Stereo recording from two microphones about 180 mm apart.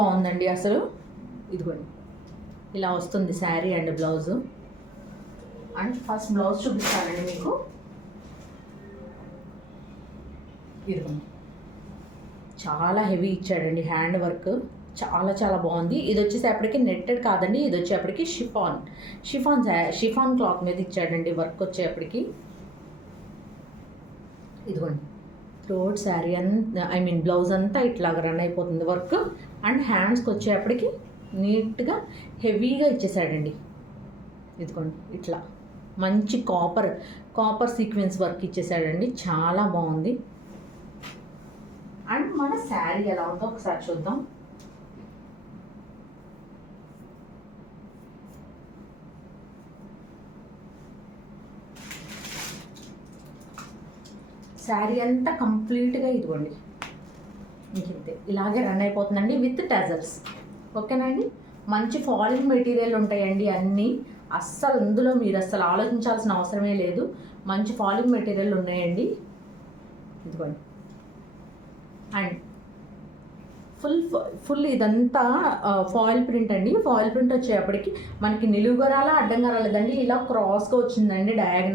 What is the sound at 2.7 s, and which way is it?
A woman's voice, 30° right (ahead or behind).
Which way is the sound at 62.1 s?
25° right (ahead or behind).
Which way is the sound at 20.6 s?
30° right (ahead or behind).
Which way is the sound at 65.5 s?
25° right (ahead or behind).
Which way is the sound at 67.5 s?
25° right (ahead or behind).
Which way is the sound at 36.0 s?
30° right (ahead or behind).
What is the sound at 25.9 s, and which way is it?
A woman's voice, 30° right (ahead or behind).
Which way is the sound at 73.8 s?
25° right (ahead or behind).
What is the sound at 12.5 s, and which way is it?
A woman's voice, 25° right (ahead or behind).